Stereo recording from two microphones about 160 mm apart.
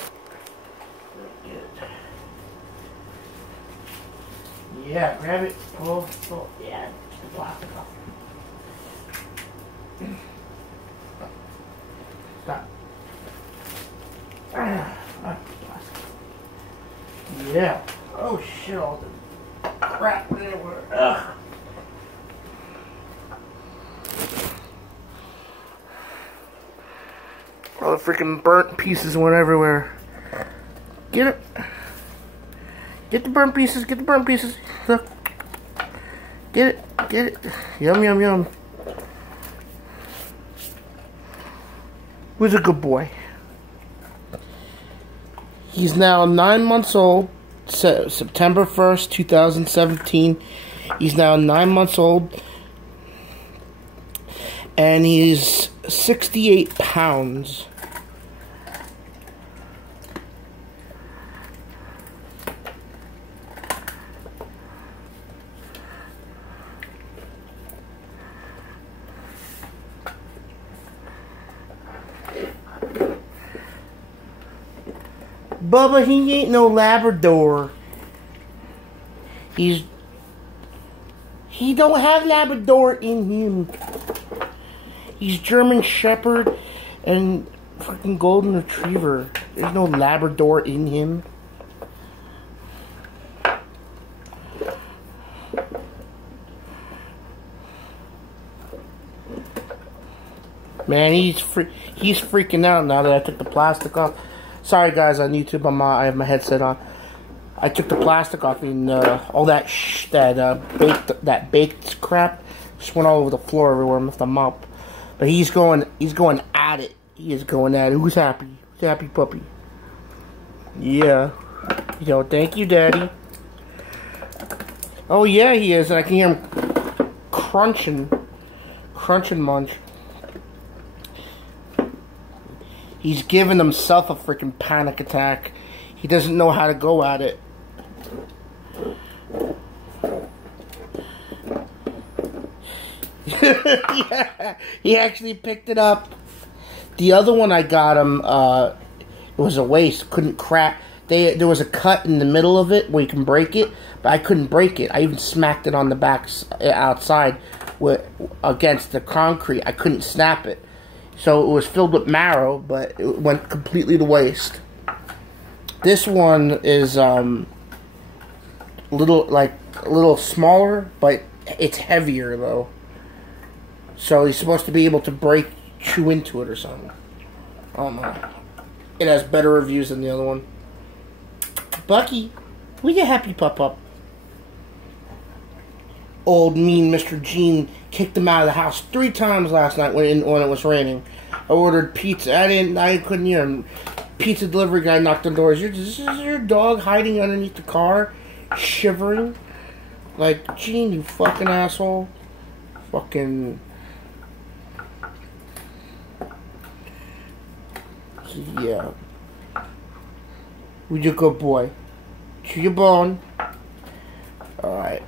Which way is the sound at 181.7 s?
35° right (ahead or behind).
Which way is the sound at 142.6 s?
40° left (ahead or behind).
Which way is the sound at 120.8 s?
40° left (ahead or behind).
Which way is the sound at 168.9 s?
25° right (ahead or behind).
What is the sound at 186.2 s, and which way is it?
Speech, 45° right (ahead or behind).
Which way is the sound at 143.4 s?
40° left (ahead or behind).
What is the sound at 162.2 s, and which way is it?
Speech, 15° right (ahead or behind).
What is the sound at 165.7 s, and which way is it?
Speech, 30° right (ahead or behind).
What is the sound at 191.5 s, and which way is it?
Speech, 40° right (ahead or behind).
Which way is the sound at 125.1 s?
45° left (ahead or behind).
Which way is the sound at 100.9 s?
40° left (ahead or behind).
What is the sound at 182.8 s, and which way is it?
Speech, 35° right (ahead or behind).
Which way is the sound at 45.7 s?
25° right (ahead or behind).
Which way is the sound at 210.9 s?
30° right (ahead or behind).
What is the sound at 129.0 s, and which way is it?
Speech, 45° left (ahead or behind).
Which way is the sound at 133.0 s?
45° left (ahead or behind).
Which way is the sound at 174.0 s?
25° right (ahead or behind).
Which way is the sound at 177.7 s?
30° right (ahead or behind).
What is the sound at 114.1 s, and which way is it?
Speech, 45° left (ahead or behind).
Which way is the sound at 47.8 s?
35° right (ahead or behind).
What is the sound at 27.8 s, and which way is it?
Speech, 20° right (ahead or behind).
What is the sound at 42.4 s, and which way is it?
Speech, 20° right (ahead or behind).